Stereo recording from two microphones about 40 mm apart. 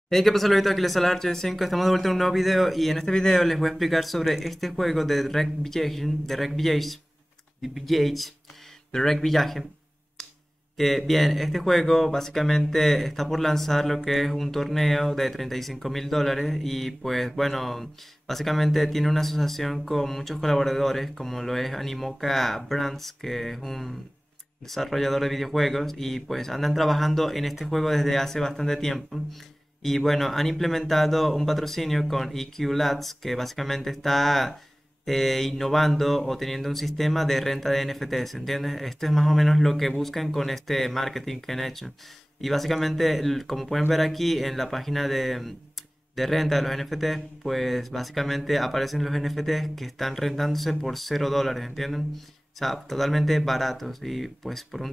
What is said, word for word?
Hey, ¿qué pasa, Lobito? Aquí les habla Archer cinco. Estamos de vuelta en un nuevo video y en este video les voy a explicar sobre este juego de Direct Village, de Direct Village, de Village, de Direct Village. Que bien, este juego básicamente está por lanzar lo que es un torneo de treinta y cinco mil dólares y pues bueno, básicamente tiene una asociación con muchos colaboradores como lo es Animoca Brands, que es un desarrollador de videojuegos y pues andan trabajando en este juego desde hace bastante tiempo. Y bueno, han implementado un patrocinio con E Q Labs que básicamente está eh, innovando o teniendo un sistema de renta de N F Ts, ¿entiendes? Esto es más o menos lo que buscan con este marketing que han hecho. Y básicamente, como pueden ver aquí en la página de, de renta de los N F Ts, pues básicamente aparecen los N F Ts que están rentándose por cero dólares, ¿entienden? O sea, totalmente baratos y pues por un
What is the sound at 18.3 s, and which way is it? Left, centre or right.
Speech, centre.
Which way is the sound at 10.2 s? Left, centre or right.
Centre.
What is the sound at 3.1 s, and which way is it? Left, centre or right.
Speech, centre.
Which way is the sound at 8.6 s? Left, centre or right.
Centre.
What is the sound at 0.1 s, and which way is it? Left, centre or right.
Speech, centre.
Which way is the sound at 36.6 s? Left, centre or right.
Centre.